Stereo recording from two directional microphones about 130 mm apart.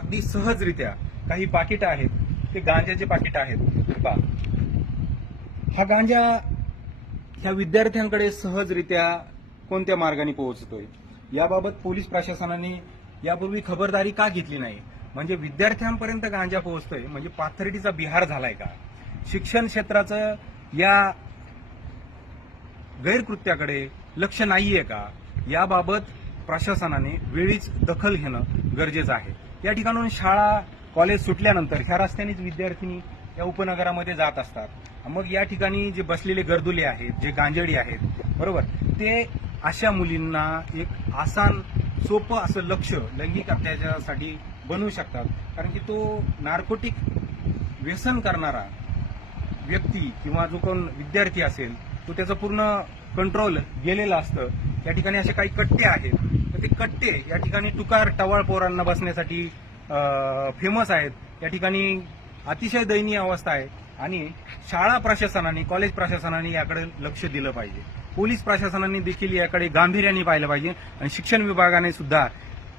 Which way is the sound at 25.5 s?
20° right (ahead or behind).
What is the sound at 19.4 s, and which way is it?
A man's voice, 20° right (ahead or behind).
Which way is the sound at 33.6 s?
20° right (ahead or behind).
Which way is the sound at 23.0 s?
25° right (ahead or behind).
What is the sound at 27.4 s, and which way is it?
A man's voice, 25° right (ahead or behind).